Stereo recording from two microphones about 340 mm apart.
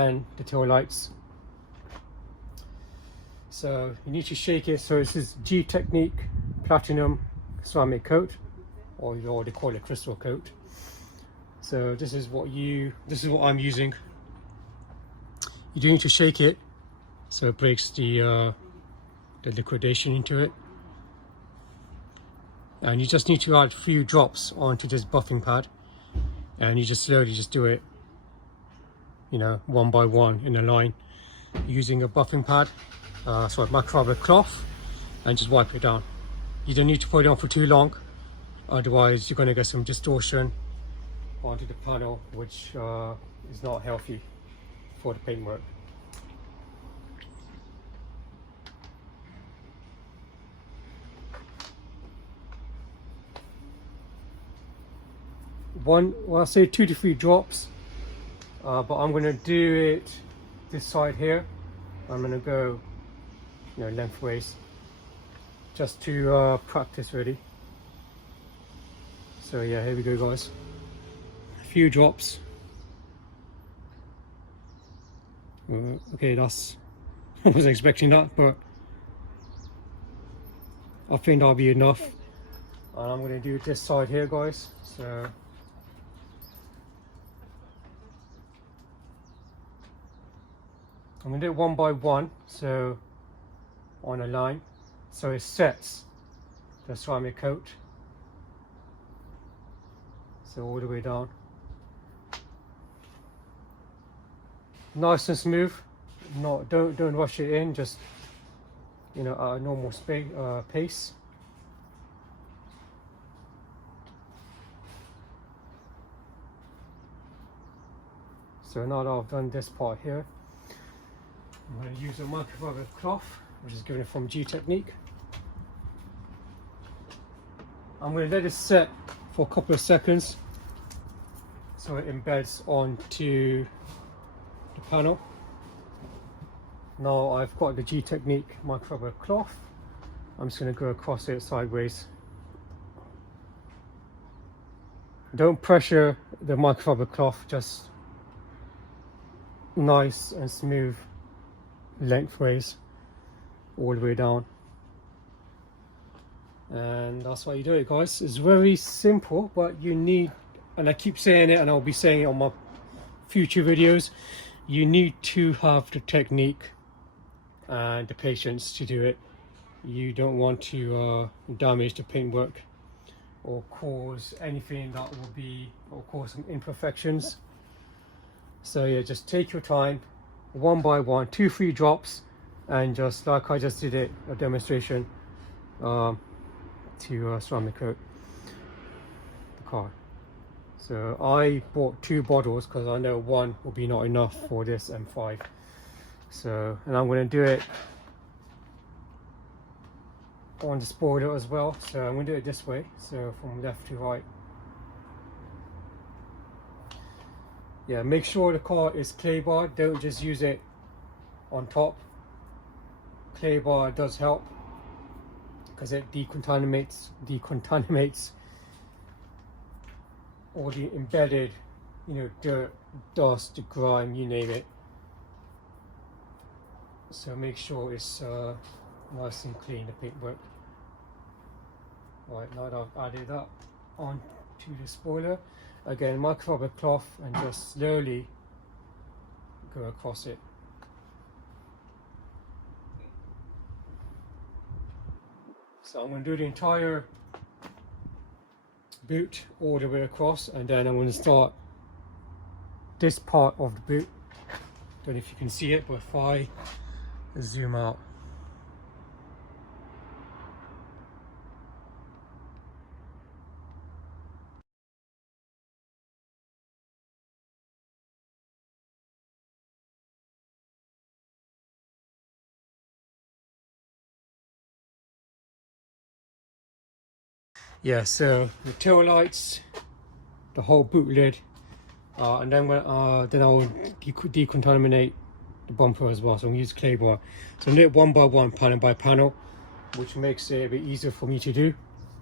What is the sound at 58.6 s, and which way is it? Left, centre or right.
Speech, centre.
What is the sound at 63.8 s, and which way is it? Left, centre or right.
Speech, centre.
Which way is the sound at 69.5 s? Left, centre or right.
Centre.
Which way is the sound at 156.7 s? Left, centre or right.
Centre.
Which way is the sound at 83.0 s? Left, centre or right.
Centre.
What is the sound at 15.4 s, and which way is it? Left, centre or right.
Speech, centre.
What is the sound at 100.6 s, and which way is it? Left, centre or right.
Speech, centre.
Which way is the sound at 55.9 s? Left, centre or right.
Centre.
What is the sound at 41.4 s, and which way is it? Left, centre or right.
Speech, left.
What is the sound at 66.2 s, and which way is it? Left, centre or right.
Speech, centre.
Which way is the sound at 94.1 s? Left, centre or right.
Centre.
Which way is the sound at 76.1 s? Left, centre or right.
Centre.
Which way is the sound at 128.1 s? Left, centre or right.
Centre.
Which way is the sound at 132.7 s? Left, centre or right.
Centre.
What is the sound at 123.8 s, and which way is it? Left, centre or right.
Speech, centre.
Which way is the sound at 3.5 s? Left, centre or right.
Centre.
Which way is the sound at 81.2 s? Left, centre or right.
Centre.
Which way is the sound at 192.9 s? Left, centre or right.
Centre.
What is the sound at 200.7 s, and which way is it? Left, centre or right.
Speech, centre.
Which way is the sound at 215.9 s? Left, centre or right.
Centre.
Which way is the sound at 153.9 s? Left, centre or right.
Centre.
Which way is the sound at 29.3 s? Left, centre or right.
Centre.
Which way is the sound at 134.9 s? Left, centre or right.
Centre.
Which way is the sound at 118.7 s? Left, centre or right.
Centre.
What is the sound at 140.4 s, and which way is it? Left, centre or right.
Speech, centre.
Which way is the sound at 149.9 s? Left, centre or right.
Centre.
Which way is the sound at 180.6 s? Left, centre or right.
Centre.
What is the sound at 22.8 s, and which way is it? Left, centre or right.
Speech, centre.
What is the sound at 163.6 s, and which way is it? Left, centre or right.
Speech, centre.